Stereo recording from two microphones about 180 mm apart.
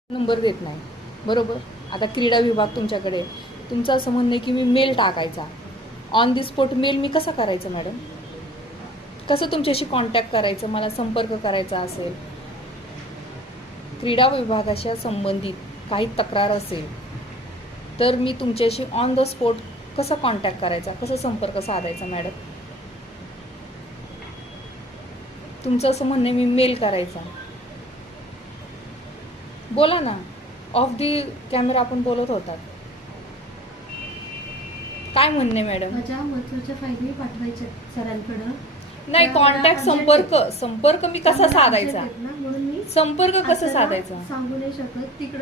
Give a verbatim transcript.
Number देत नाही, बरोबर. आता क्रीडा विभाग तुमच्याकडे, तुमचं असं म्हणणं आहे की मी मेल टाकायचा, on the spot mail me कसा करायचा मॅडम? कसं तुमच्याशी कॉन्टॅक्ट करायचं, मला संपर्क करायचा असेल, क्रीडा विभागाच्या संबंधित काही तक्रार असेल तर मी तुमच्याशी ऑन द स्पॉट कसं कॉन्टॅक्ट करायचा, कसं संपर्क साधायचा मॅडम? तुमचं असं म्हणणं मी मेल करायचा. बोला ना, ऑफ दी कॅमेरा आपण बोलत होतात. काय म्हणणे मॅडम? माझ्या महत्त्वाच्या फाईल मी पाठवायच्या सरांकडे. नाही, कॉन्टॅक्ट संपर्क संपर्क मी कसा साधायचा, संपर्क कसा साधायचा सांगू नाही शकत. तिकडे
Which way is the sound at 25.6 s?
35° left (ahead or behind).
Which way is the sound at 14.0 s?
30° left (ahead or behind).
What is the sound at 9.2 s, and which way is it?
A woman's voice, 30° left (ahead or behind).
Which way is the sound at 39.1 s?
35° left (ahead or behind).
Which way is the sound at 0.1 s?
25° left (ahead or behind).